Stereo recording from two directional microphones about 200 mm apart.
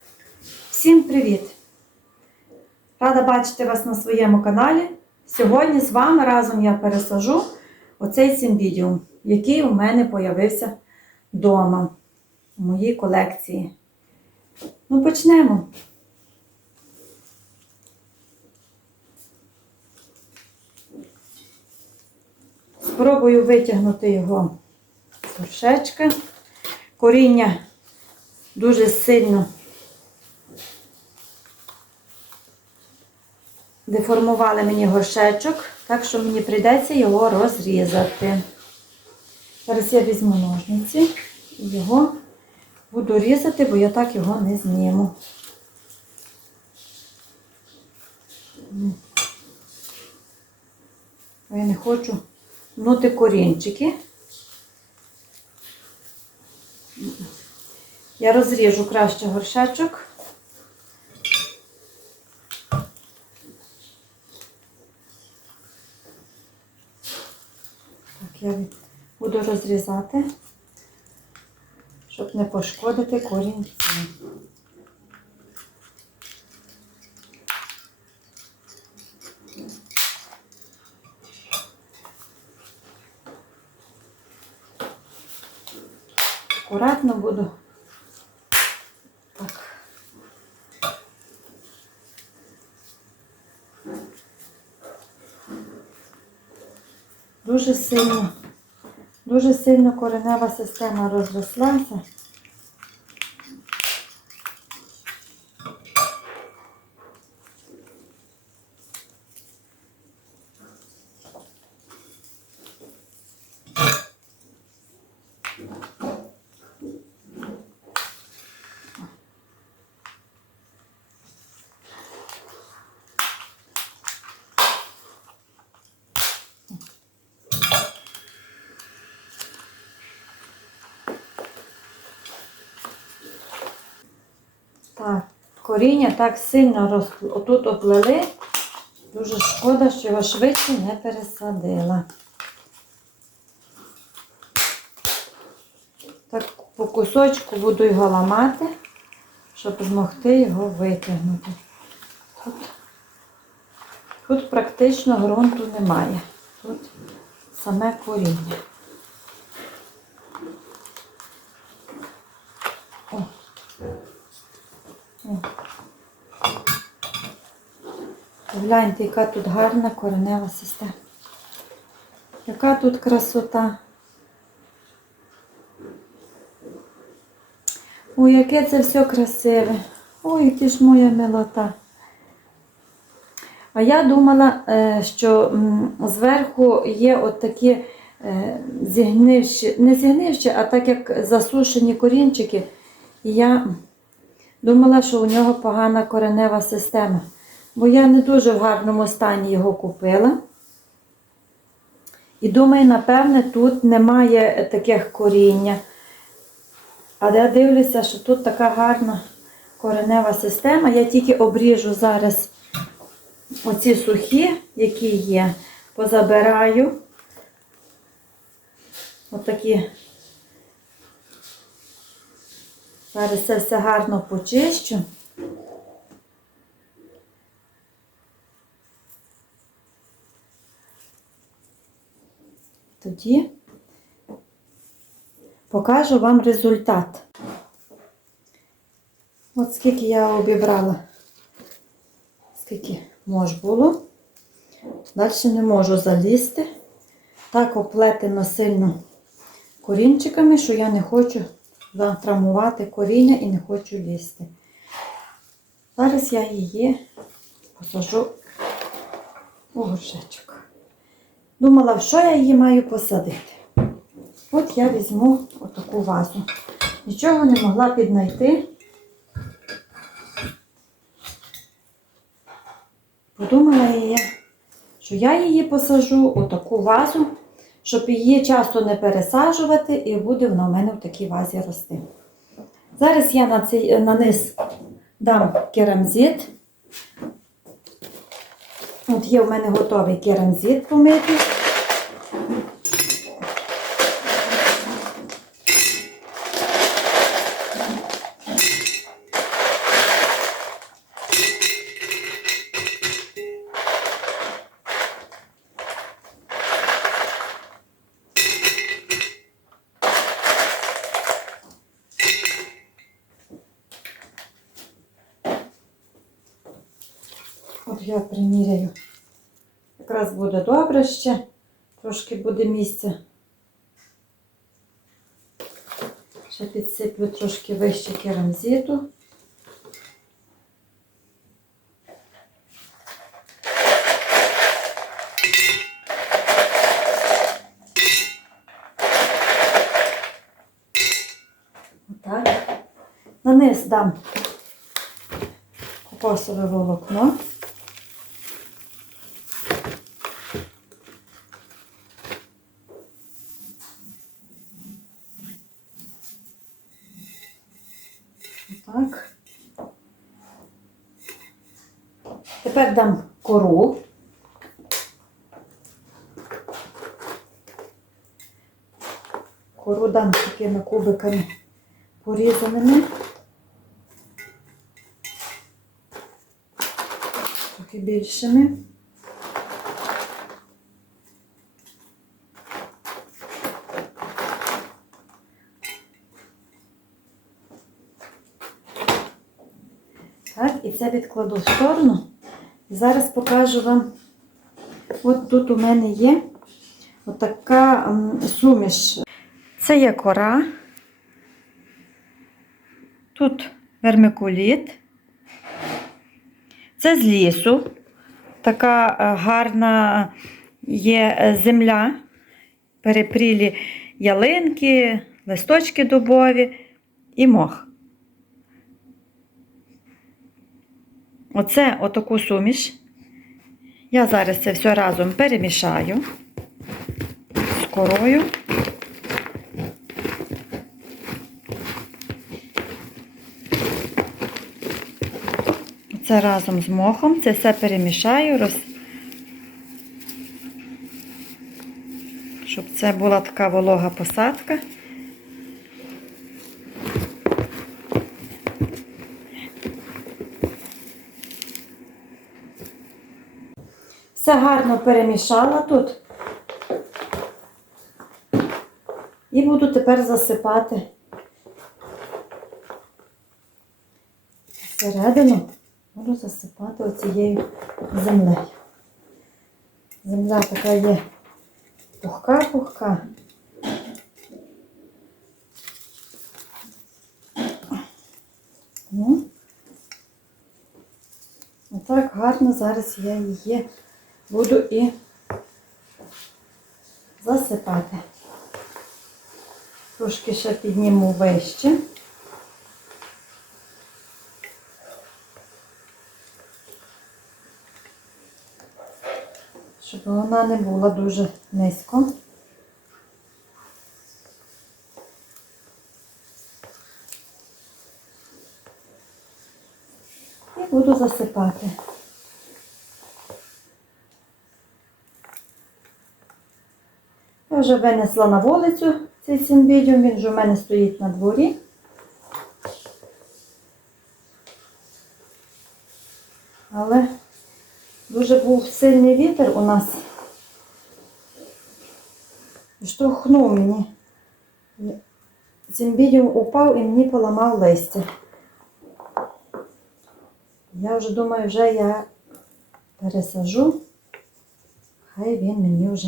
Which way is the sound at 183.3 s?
10° left (ahead or behind).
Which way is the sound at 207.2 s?
5° left (ahead or behind).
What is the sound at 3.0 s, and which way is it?
Speech, centre (ahead or behind).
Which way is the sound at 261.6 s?
Centre (ahead or behind).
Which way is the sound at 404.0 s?
Centre (ahead or behind).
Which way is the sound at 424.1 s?
Centre (ahead or behind).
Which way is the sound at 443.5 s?
5° left (ahead or behind).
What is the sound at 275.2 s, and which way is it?
A woman's voice, 5° left (ahead or behind).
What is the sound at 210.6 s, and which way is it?
A woman's voice, 10° left (ahead or behind).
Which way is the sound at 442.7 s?
5° left (ahead or behind).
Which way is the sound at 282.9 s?
20° left (ahead or behind).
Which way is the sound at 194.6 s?
10° left (ahead or behind).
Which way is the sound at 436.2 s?
Centre (ahead or behind).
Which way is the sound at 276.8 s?
5° left (ahead or behind).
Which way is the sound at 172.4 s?
20° left (ahead or behind).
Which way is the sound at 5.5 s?
Centre (ahead or behind).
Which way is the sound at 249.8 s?
20° left (ahead or behind).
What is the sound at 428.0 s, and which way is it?
Speech, 5° left (ahead or behind).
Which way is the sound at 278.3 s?
5° left (ahead or behind).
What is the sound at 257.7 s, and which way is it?
Speech, 10° left (ahead or behind).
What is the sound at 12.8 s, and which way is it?
Speech, centre (ahead or behind).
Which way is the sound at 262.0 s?
20° left (ahead or behind).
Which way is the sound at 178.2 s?
15° left (ahead or behind).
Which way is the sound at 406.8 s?
Centre (ahead or behind).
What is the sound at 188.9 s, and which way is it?
Speech, 10° left (ahead or behind).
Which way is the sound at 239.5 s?
15° left (ahead or behind).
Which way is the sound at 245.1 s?
20° left (ahead or behind).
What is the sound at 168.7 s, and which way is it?
Speech, 20° left (ahead or behind).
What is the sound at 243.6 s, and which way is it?
Speech, 15° left (ahead or behind).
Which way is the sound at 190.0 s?
10° left (ahead or behind).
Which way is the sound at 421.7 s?
Centre (ahead or behind).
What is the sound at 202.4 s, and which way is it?
A woman's voice, 10° left (ahead or behind).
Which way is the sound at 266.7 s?
40° right (ahead or behind).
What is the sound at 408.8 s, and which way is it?
Speech, 5° right (ahead or behind).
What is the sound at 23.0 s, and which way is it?
Speech, 5° left (ahead or behind).